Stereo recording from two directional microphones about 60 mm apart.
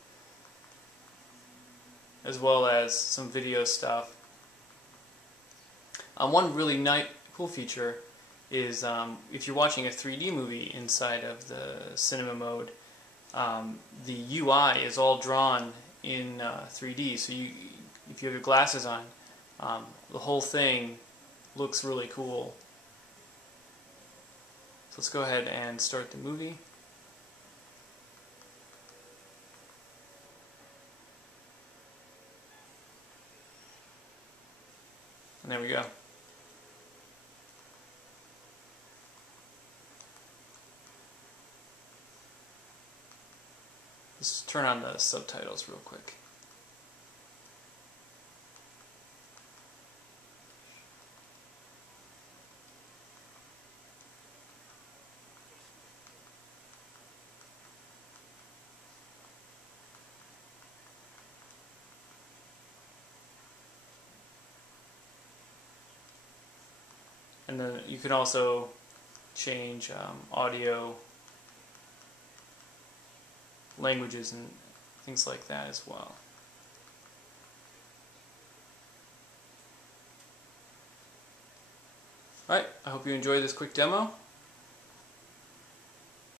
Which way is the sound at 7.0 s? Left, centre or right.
Left.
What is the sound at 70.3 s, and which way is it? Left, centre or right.
Speech, left.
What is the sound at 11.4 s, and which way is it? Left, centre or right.
Speech, left.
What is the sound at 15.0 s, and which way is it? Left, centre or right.
Speech, left.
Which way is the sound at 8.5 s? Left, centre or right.
Left.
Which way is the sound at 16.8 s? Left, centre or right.
Left.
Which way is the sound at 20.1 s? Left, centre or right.
Left.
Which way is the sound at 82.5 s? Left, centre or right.
Left.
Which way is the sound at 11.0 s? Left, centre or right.
Left.